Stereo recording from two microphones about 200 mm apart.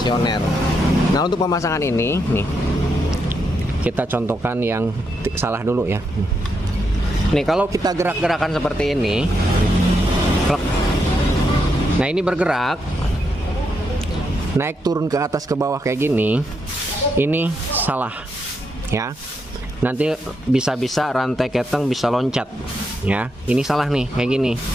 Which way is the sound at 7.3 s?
Centre (ahead or behind).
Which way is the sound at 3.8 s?
10° right (ahead or behind).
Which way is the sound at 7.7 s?
15° right (ahead or behind).